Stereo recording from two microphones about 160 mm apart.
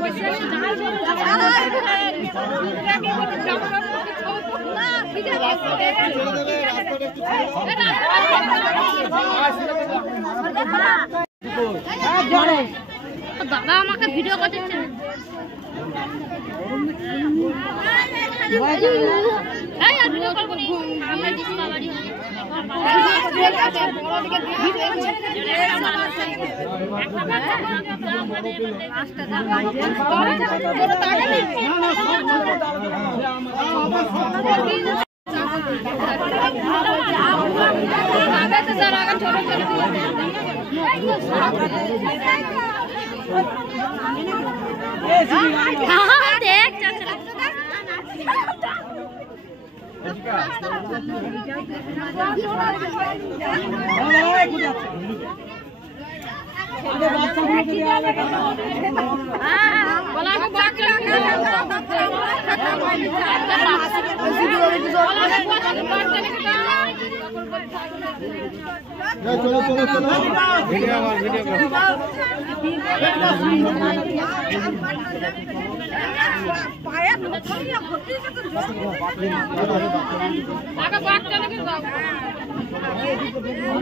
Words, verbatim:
দাদা আমাকে ভিডিও করতেছে এই আর ভিডিও করব না আমরা ডিসকাভারি देख चलो चलो चलो वीडियो वीडियो पाया तो थोड़ी होती है तो आगे बात चले के जाओ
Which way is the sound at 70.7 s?
Centre (ahead or behind).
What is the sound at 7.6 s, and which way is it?
Speech, 5° right (ahead or behind).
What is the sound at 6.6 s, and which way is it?
Chatter, 15° right (ahead or behind).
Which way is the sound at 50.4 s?
5° right (ahead or behind).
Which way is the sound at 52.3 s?
15° right (ahead or behind).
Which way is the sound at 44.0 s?
5° right (ahead or behind).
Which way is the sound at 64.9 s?
Centre (ahead or behind).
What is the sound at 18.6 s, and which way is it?
A child's voice, 25° left (ahead or behind).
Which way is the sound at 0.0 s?
5° right (ahead or behind).